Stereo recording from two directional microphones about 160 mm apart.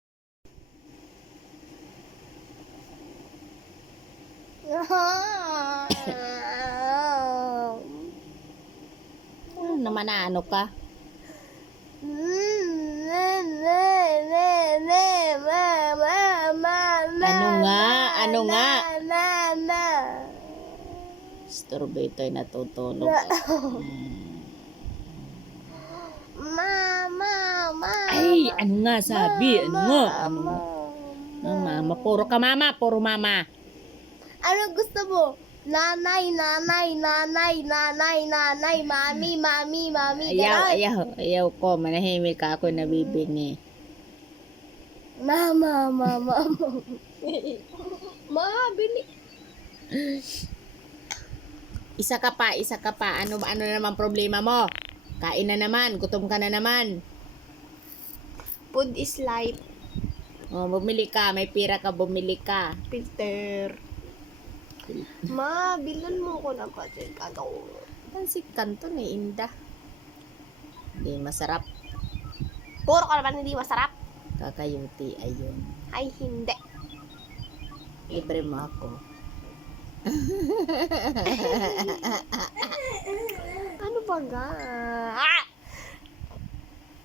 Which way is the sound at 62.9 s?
5° right (ahead or behind).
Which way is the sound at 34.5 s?
25° right (ahead or behind).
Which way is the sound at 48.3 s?
25° left (ahead or behind).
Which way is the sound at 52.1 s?
10° right (ahead or behind).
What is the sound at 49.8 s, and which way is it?
Speech, centre (ahead or behind).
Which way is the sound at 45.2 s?
20° right (ahead or behind).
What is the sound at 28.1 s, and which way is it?
A child's voice, centre (ahead or behind).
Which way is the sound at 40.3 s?
Centre (ahead or behind).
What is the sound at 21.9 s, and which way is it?
Speech, 5° right (ahead or behind).